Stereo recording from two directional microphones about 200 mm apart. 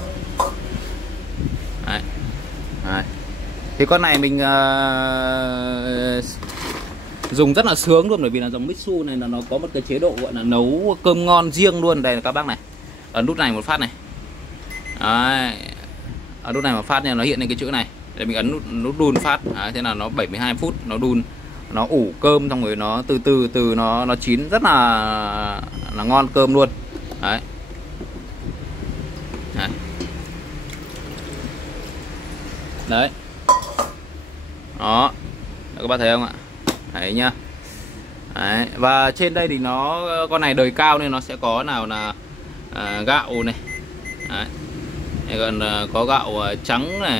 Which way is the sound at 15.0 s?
5° left (ahead or behind).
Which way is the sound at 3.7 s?
15° right (ahead or behind).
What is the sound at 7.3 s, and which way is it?
Speech, 25° right (ahead or behind).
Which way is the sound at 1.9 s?
5° right (ahead or behind).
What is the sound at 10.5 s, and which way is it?
A man's voice, 35° right (ahead or behind).